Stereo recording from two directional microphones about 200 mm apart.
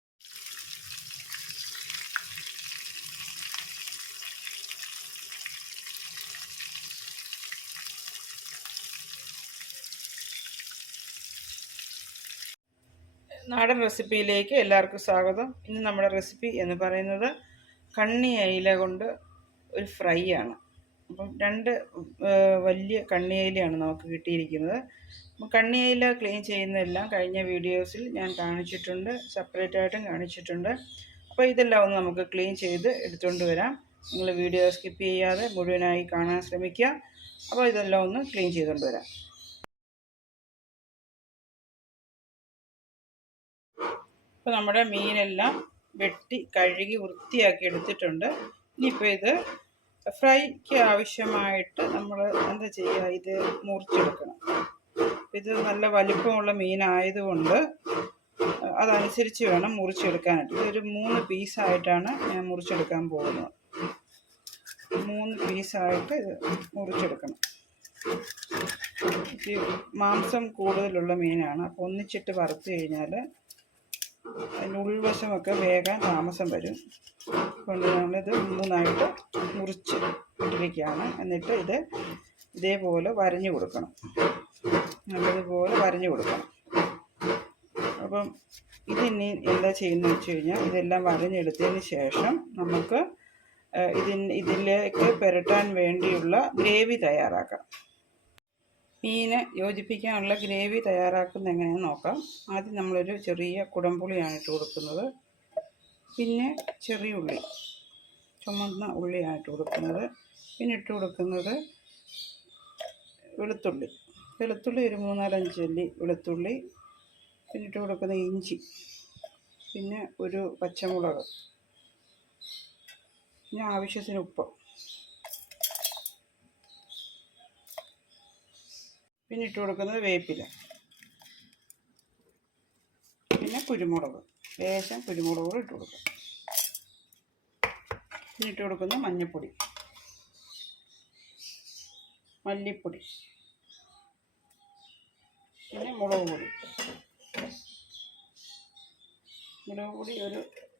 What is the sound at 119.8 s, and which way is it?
Speech, 35° right (ahead or behind).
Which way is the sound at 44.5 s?
35° right (ahead or behind).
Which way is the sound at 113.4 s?
35° right (ahead or behind).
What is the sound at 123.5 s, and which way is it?
Speech, 40° right (ahead or behind).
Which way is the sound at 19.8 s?
35° right (ahead or behind).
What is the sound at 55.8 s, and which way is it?
Speech, 35° right (ahead or behind).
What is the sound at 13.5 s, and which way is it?
Speech, 30° right (ahead or behind).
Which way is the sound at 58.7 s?
35° right (ahead or behind).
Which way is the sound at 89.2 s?
35° right (ahead or behind).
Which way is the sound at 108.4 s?
40° right (ahead or behind).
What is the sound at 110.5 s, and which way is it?
Speech, 40° right (ahead or behind).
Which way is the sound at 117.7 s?
40° right (ahead or behind).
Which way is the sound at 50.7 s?
35° right (ahead or behind).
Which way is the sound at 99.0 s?
35° right (ahead or behind).